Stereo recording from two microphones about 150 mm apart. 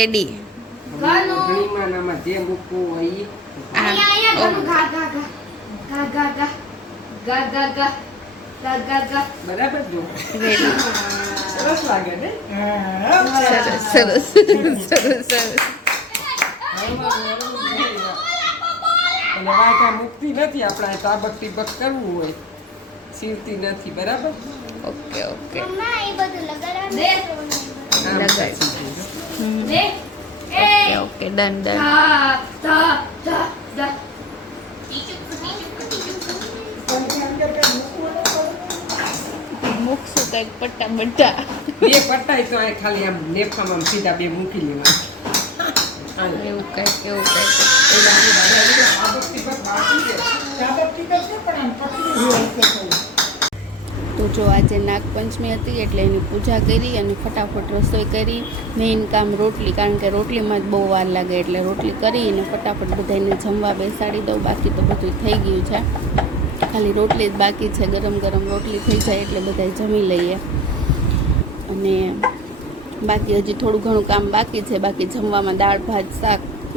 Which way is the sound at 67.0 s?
50° right (ahead or behind).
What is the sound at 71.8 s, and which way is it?
Speech, 40° right (ahead or behind).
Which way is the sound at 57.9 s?
50° right (ahead or behind).